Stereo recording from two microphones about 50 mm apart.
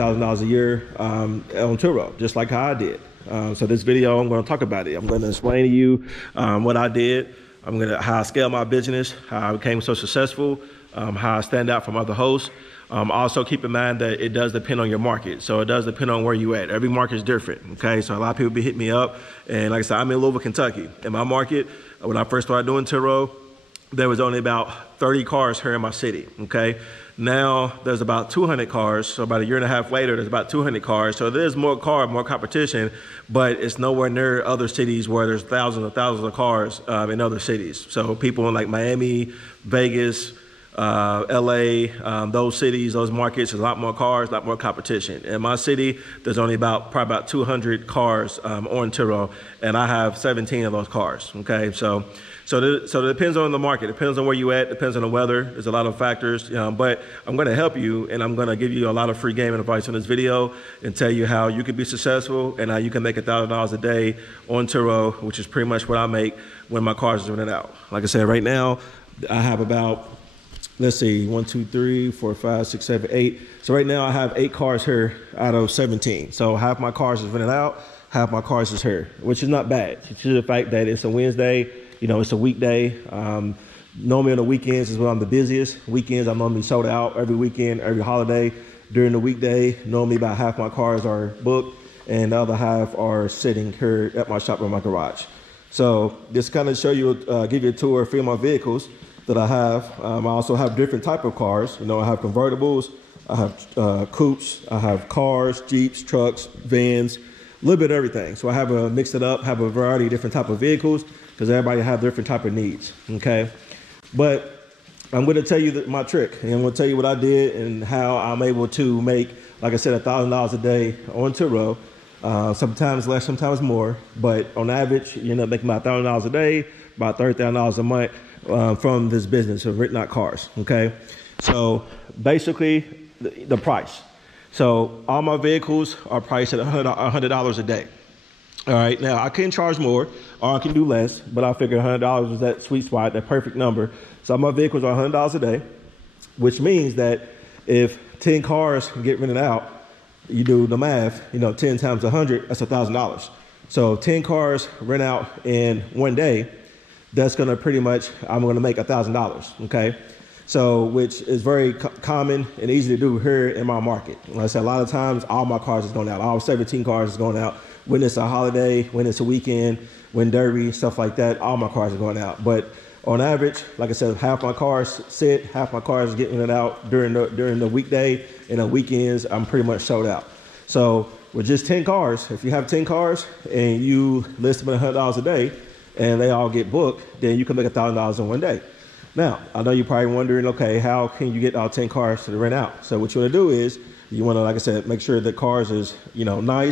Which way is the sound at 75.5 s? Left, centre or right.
Right.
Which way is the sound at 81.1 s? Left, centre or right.
Left.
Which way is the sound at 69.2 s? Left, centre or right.
Right.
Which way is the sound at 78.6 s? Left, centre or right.
Right.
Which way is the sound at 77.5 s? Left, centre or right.
Right.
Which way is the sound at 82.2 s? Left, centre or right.
Centre.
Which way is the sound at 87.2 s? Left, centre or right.
Left.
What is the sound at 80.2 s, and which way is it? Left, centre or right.
Speech, centre.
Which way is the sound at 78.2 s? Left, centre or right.
Right.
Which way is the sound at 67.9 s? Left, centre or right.
Centre.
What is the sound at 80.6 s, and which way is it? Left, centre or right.
A man's voice, right.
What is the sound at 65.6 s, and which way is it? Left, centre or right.
A man's voice, centre.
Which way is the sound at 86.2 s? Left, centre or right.
Right.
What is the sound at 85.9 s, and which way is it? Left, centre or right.
Speech, centre.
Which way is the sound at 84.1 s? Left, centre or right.
Left.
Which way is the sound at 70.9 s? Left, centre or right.
Right.